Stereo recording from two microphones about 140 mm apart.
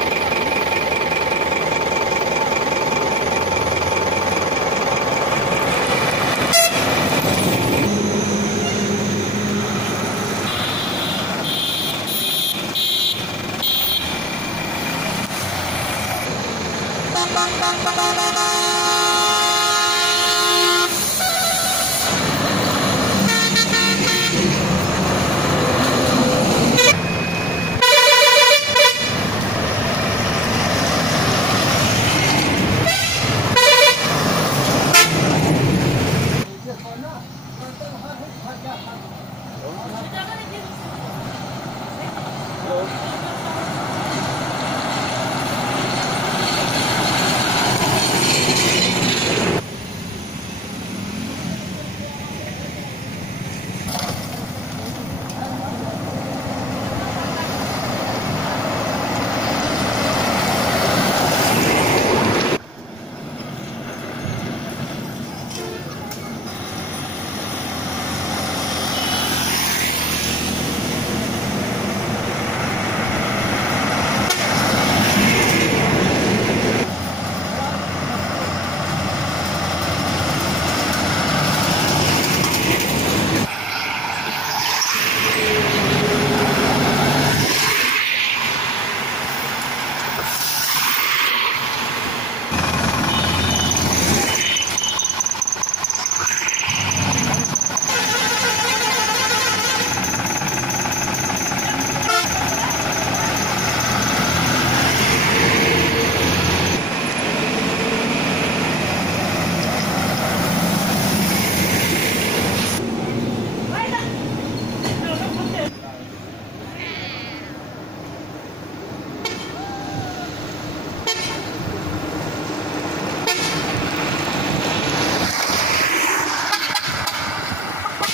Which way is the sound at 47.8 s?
55° left (ahead or behind).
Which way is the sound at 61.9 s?
40° left (ahead or behind).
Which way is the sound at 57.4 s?
10° right (ahead or behind).